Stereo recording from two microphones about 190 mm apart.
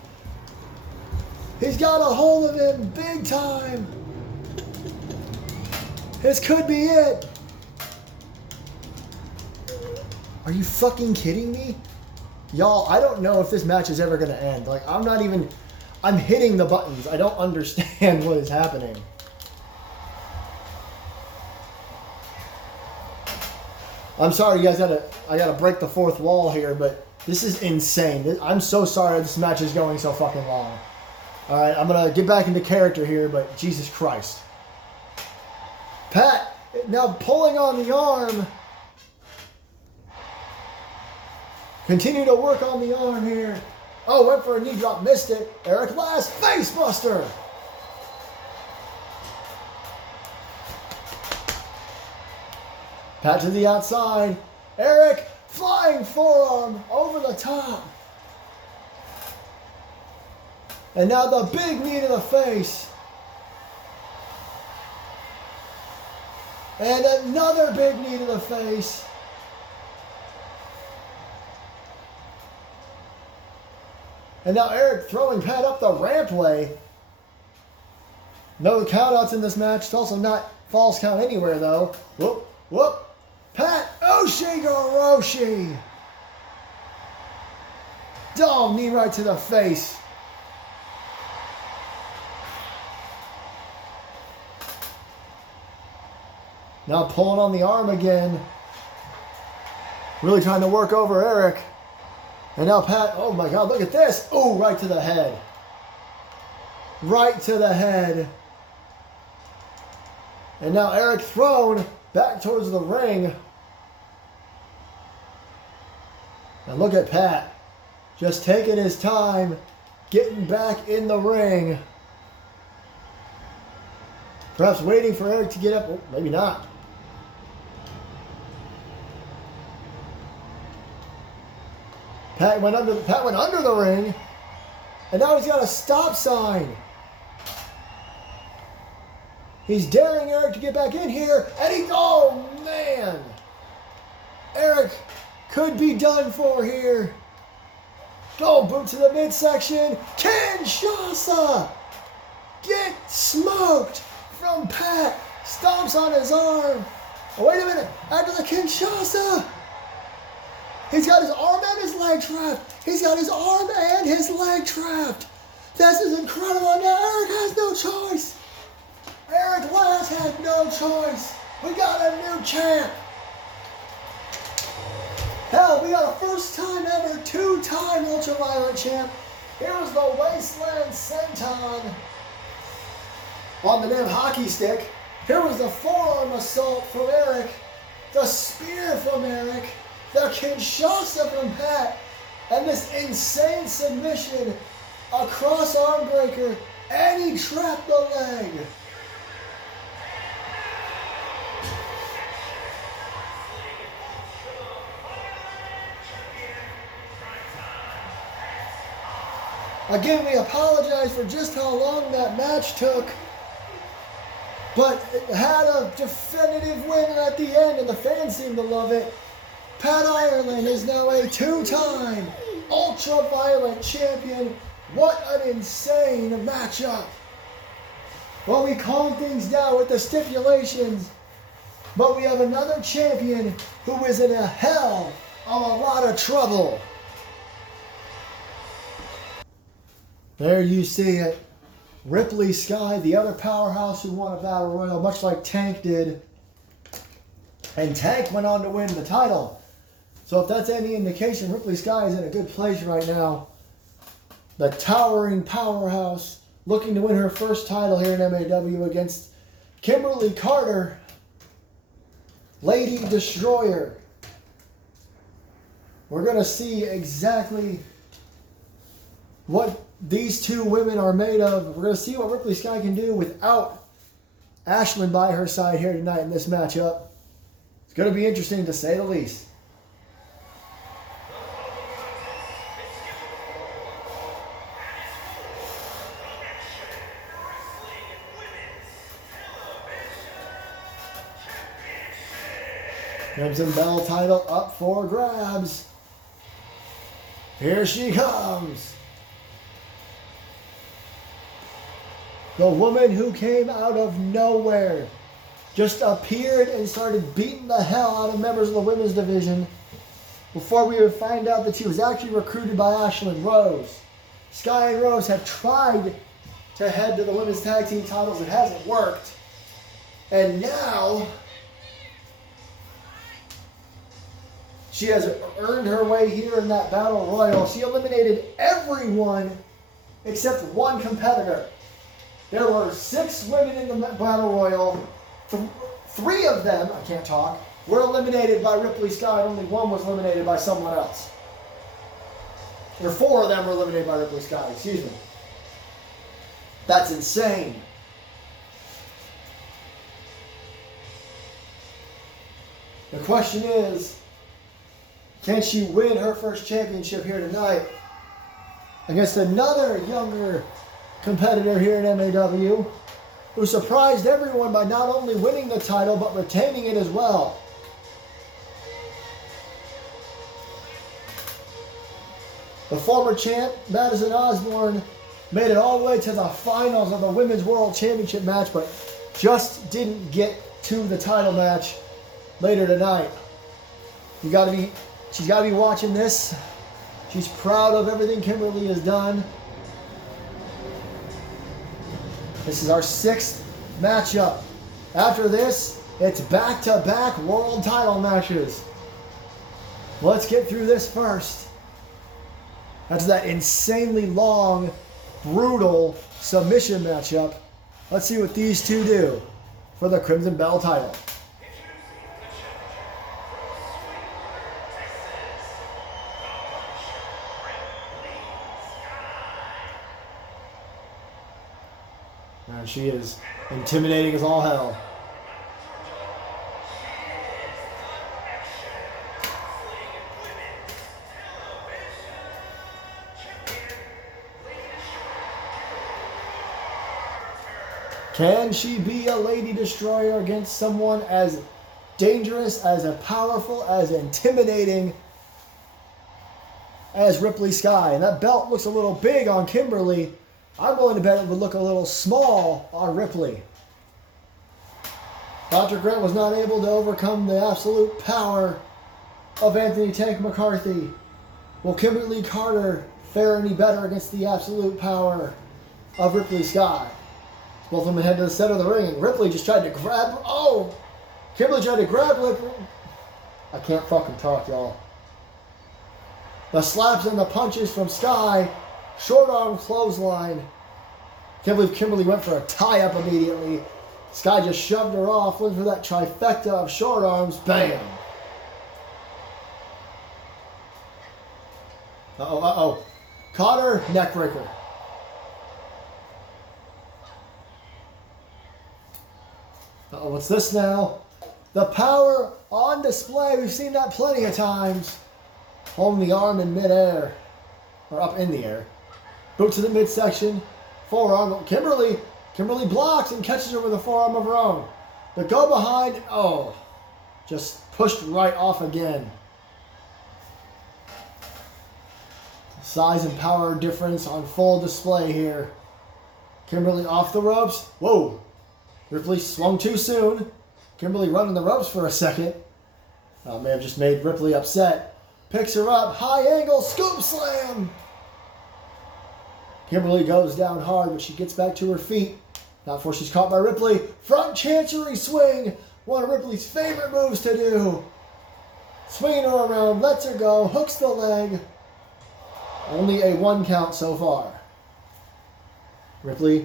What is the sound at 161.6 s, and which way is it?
Speech, 45° right (ahead or behind).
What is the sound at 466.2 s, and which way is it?
Speech, 30° right (ahead or behind).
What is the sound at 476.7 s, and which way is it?
A man's voice, 30° right (ahead or behind).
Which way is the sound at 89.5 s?
60° right (ahead or behind).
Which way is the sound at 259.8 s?
25° right (ahead or behind).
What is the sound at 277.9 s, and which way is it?
Speech, 50° right (ahead or behind).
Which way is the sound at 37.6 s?
10° right (ahead or behind).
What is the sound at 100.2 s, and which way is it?
Speech, 20° right (ahead or behind).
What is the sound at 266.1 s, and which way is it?
A man's voice, 30° right (ahead or behind).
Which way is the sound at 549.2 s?
30° right (ahead or behind).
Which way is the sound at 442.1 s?
25° right (ahead or behind).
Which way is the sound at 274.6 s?
55° right (ahead or behind).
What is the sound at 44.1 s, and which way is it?
A man's voice, 70° right (ahead or behind).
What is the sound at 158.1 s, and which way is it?
Speech, 50° right (ahead or behind).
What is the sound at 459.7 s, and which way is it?
Speech, 35° right (ahead or behind).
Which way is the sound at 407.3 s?
50° right (ahead or behind).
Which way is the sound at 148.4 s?
35° right (ahead or behind).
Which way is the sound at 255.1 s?
30° right (ahead or behind).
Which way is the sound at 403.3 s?
50° right (ahead or behind).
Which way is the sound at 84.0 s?
60° right (ahead or behind).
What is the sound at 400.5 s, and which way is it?
Speech, 40° right (ahead or behind).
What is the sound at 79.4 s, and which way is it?
Speech, 60° right (ahead or behind).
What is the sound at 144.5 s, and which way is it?
Speech, 30° right (ahead or behind).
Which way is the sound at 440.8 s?
40° right (ahead or behind).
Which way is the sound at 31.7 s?
30° right (ahead or behind).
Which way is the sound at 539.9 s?
30° right (ahead or behind).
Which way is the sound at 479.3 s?
30° right (ahead or behind).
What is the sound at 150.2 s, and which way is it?
Speech, 65° right (ahead or behind).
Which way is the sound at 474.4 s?
35° right (ahead or behind).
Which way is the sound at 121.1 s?
45° right (ahead or behind).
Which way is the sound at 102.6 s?
25° right (ahead or behind).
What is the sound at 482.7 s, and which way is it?
Speech, 55° right (ahead or behind).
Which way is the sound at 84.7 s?
60° right (ahead or behind).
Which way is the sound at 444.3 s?
55° right (ahead or behind).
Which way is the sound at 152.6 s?
45° right (ahead or behind).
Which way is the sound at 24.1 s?
40° right (ahead or behind).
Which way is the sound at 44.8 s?
30° right (ahead or behind).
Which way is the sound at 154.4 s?
60° right (ahead or behind).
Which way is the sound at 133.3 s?
20° right (ahead or behind).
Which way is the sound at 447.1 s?
45° right (ahead or behind).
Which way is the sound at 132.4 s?
40° right (ahead or behind).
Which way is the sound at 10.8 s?
70° right (ahead or behind).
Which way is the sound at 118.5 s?
35° right (ahead or behind).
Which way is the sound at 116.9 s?
35° right (ahead or behind).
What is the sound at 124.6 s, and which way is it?
Speech, 45° right (ahead or behind).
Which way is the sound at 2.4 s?
45° right (ahead or behind).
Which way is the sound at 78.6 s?
35° right (ahead or behind).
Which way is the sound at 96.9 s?
35° right (ahead or behind).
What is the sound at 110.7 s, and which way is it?
Speech, 30° right (ahead or behind).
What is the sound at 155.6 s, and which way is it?
Speech, 60° right (ahead or behind).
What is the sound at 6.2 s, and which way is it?
Speech, 55° right (ahead or behind).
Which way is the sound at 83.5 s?
40° right (ahead or behind).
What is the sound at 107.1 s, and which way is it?
Speech, 40° right (ahead or behind).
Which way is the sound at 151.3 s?
35° right (ahead or behind).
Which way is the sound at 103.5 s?
50° right (ahead or behind).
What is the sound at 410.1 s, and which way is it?
A man's voice, 45° right (ahead or behind).